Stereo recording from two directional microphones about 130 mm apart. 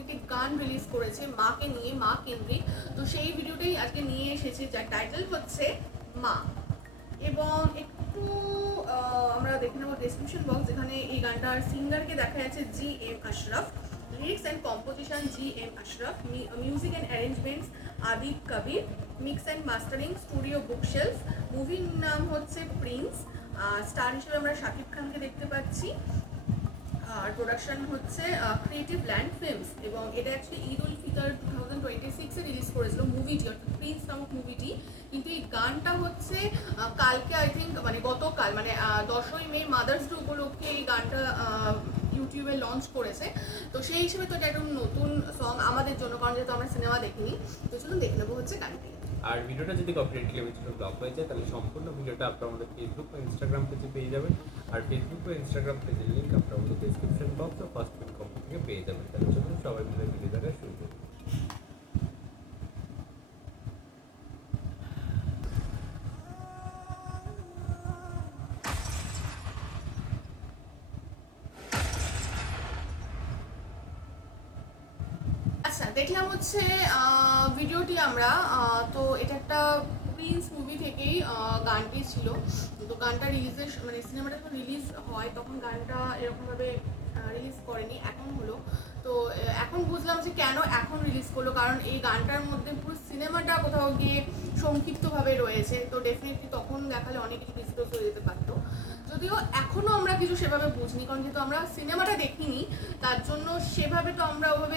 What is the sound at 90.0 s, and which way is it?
A woman's voice, 25° left (ahead or behind).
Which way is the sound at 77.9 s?
25° left (ahead or behind).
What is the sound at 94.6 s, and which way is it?
A woman's voice, 20° left (ahead or behind).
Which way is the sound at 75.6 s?
20° left (ahead or behind).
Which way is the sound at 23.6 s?
25° left (ahead or behind).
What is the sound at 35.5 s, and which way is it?
Speech, 25° left (ahead or behind).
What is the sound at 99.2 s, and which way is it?
A woman's voice, 25° left (ahead or behind).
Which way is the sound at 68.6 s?
Centre (ahead or behind).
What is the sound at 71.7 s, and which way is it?
Shatter, centre (ahead or behind).